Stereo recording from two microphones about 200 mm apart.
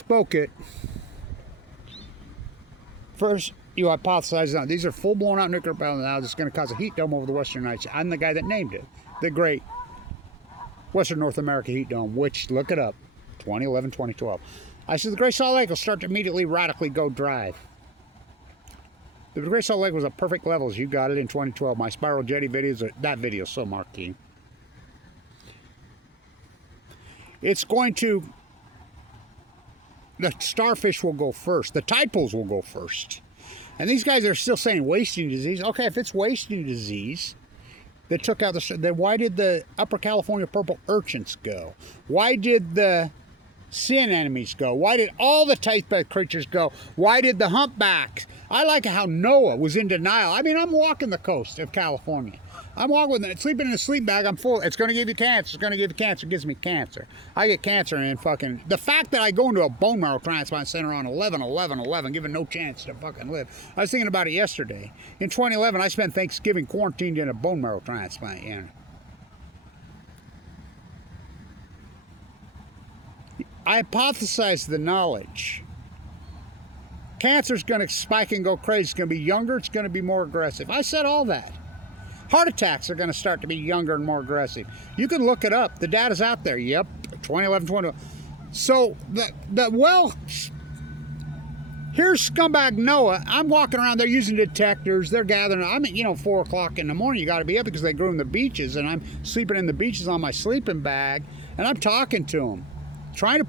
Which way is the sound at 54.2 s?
35° right (ahead or behind).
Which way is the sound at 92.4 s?
40° right (ahead or behind).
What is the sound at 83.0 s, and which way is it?
Speech, 40° right (ahead or behind).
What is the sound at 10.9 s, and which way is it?
Speech, 40° right (ahead or behind).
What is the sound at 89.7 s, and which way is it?
Speech, 60° right (ahead or behind).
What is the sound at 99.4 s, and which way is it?
Speech, 35° right (ahead or behind).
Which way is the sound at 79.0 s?
30° right (ahead or behind).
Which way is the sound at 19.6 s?
50° right (ahead or behind).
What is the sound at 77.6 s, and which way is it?
Speech, 45° right (ahead or behind).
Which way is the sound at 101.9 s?
45° right (ahead or behind).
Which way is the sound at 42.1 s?
35° right (ahead or behind).